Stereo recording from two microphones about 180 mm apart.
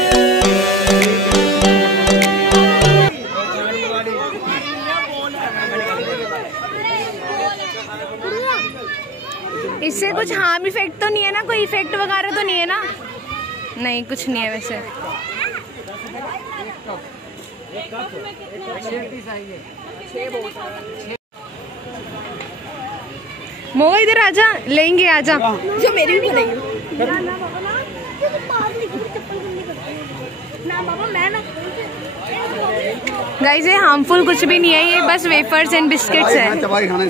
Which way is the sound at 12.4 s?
5° left (ahead or behind).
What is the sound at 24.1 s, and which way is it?
A woman's voice, 5° left (ahead or behind).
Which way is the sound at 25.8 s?
65° left (ahead or behind).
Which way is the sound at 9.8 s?
15° left (ahead or behind).